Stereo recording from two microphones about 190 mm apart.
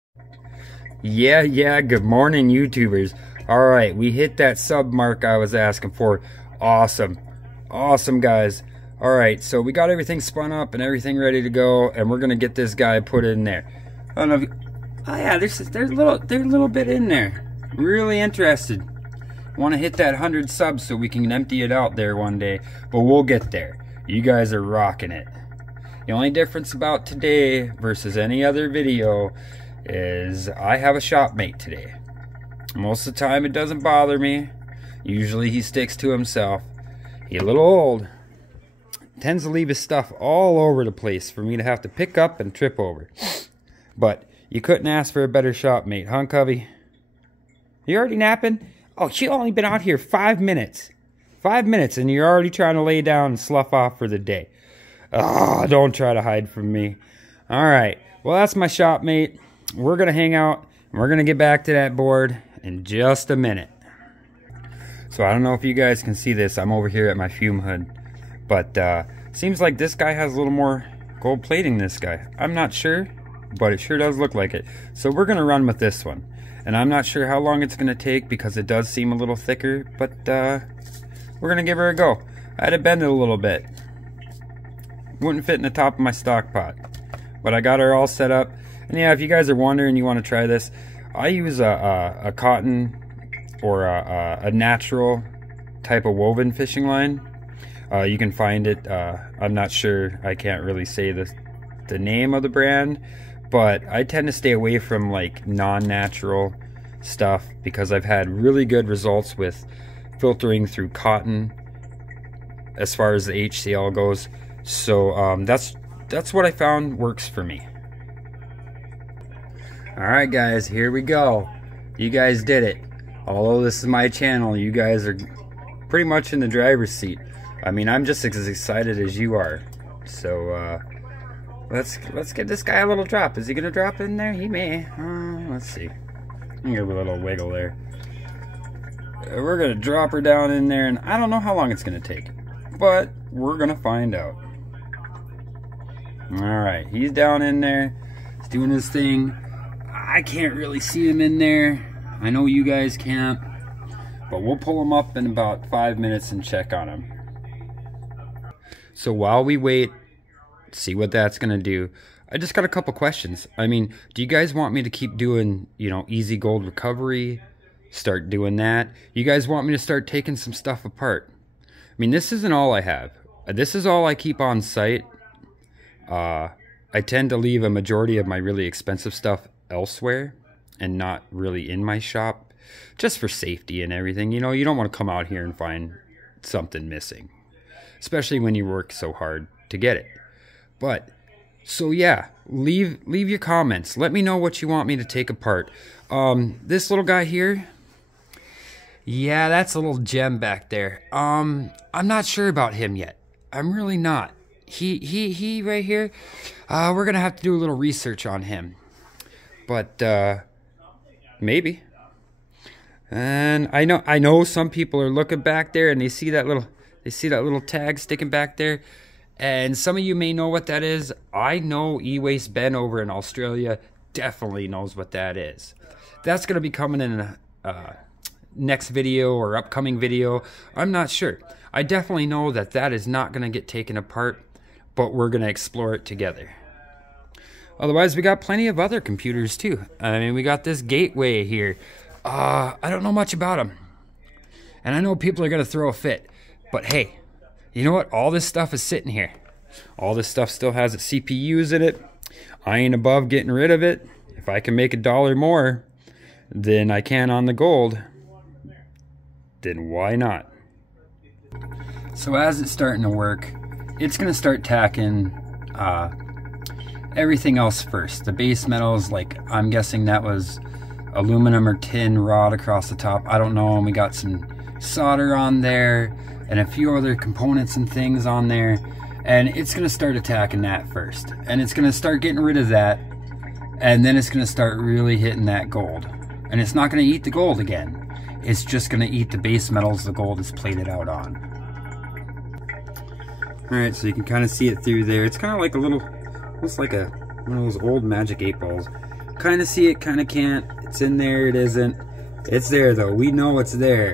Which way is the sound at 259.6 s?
Centre (ahead or behind).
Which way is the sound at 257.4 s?
Centre (ahead or behind).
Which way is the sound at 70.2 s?
5° right (ahead or behind).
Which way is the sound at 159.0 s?
5° right (ahead or behind).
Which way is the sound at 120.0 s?
15° left (ahead or behind).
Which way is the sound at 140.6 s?
15° left (ahead or behind).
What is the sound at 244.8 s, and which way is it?
Speech, centre (ahead or behind).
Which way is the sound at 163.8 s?
5° right (ahead or behind).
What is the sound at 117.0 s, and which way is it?
Speech, 5° right (ahead or behind).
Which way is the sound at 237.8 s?
Centre (ahead or behind).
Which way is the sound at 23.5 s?
Centre (ahead or behind).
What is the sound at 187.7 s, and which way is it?
Speech, centre (ahead or behind).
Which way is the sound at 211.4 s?
Centre (ahead or behind).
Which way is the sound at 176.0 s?
Centre (ahead or behind).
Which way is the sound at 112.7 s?
Centre (ahead or behind).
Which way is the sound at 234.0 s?
Centre (ahead or behind).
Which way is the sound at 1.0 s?
5° right (ahead or behind).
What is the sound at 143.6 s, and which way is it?
Speech, 15° left (ahead or behind).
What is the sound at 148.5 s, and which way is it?
Speech, centre (ahead or behind).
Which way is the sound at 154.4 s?
15° right (ahead or behind).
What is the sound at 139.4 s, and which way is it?
Speech, 15° left (ahead or behind).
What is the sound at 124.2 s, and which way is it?
Speech, centre (ahead or behind).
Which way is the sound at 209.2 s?
Centre (ahead or behind).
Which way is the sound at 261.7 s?
Centre (ahead or behind).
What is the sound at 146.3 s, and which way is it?
Speech, 15° left (ahead or behind).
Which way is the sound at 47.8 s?
5° right (ahead or behind).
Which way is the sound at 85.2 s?
10° right (ahead or behind).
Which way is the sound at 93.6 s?
5° right (ahead or behind).